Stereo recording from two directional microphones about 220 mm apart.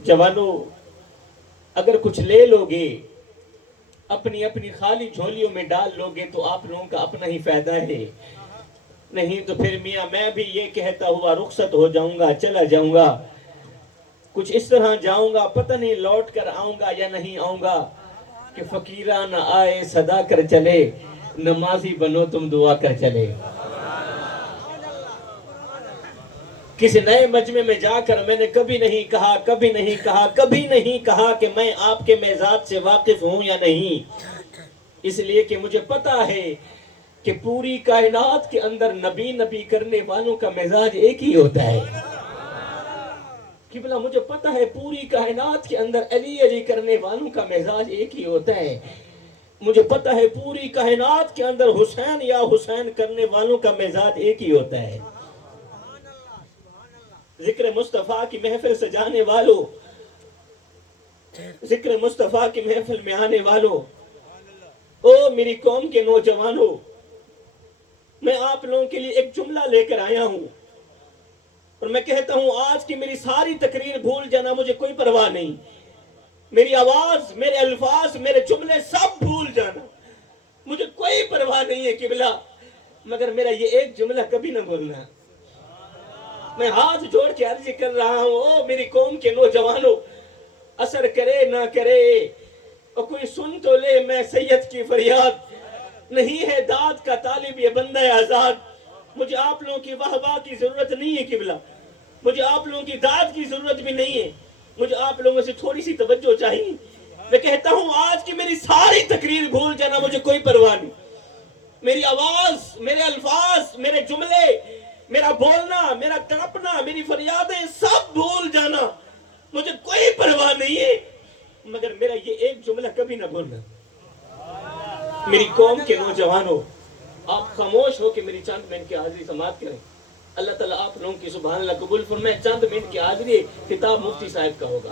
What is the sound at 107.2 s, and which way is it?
A man's voice, 30° left (ahead or behind).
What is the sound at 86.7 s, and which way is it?
Speech, 30° left (ahead or behind).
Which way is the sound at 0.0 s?
30° left (ahead or behind).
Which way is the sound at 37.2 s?
30° left (ahead or behind).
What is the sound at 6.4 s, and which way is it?
A man's voice, 30° left (ahead or behind).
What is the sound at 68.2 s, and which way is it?
Speech, 30° left (ahead or behind).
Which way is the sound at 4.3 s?
30° left (ahead or behind).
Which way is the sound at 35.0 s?
30° left (ahead or behind).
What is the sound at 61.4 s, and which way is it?
Speech, 45° left (ahead or behind).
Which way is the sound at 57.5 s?
30° right (ahead or behind).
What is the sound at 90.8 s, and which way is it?
A man's voice, 30° left (ahead or behind).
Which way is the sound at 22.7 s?
30° left (ahead or behind).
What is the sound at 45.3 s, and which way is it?
A man's voice, 30° left (ahead or behind).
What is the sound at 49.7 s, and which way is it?
A man's voice, 30° left (ahead or behind).